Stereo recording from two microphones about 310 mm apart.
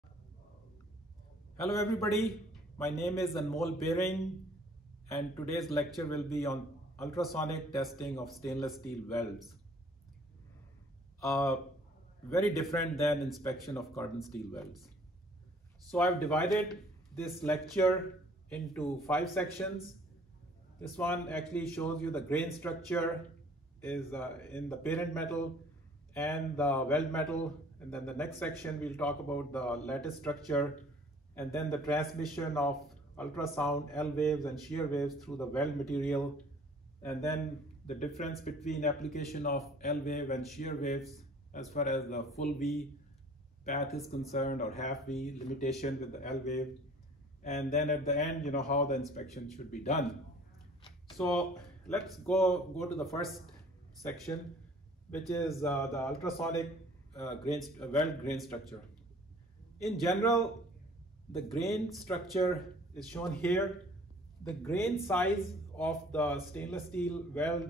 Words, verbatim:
Hello everybody, my name is Anmol Baring and today's lecture will be on ultrasonic testing of stainless steel welds. Uh, very different than inspection of carbon steel welds. So I've divided this lecture into five sections. This one actually shows you the grain structure is uh, in the parent metal and the weld metal, and then the next section we'll talk about the lattice structure and then the transmission of ultrasound L waves and shear waves through the weld material, and then the difference between application of L wave and shear waves as far as the full V path is concerned or half V limitation with the L wave, and then at the end, you know, how the inspection should be done. So let's go, go to the first section, which is uh, the ultrasonic uh, grain, uh, weld grain structure. In general, the grain structure is shown here. The grain size of the stainless steel weld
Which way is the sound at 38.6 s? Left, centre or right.
Left.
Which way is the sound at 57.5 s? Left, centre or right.
Centre.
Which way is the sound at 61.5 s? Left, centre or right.
Centre.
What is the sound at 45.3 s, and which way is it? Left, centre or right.
A man's voice, left.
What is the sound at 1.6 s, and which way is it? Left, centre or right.
A man's voice, centre.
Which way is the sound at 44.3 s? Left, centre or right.
Left.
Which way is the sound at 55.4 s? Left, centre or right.
Centre.